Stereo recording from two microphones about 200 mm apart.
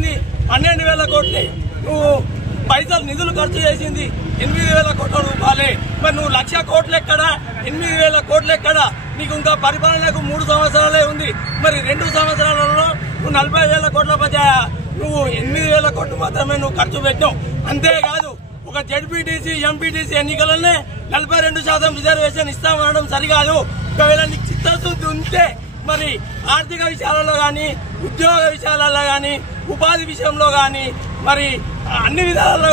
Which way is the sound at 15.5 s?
35° left (ahead or behind).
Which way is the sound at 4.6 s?
30° left (ahead or behind).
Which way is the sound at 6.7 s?
35° left (ahead or behind).